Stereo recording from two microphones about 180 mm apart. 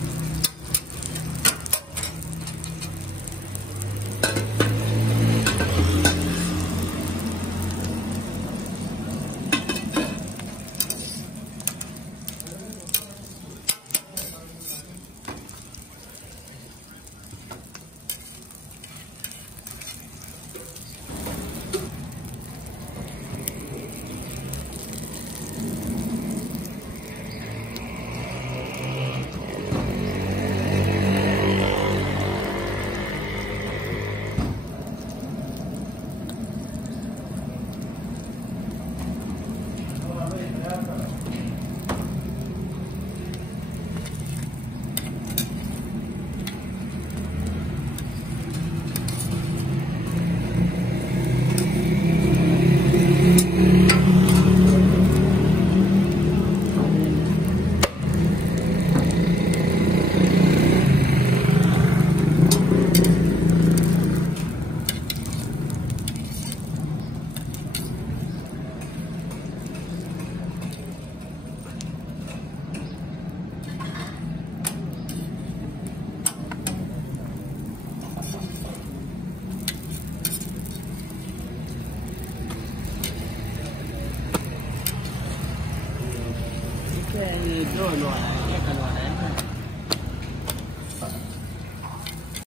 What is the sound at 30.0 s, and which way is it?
Vehicle, 55° right (ahead or behind).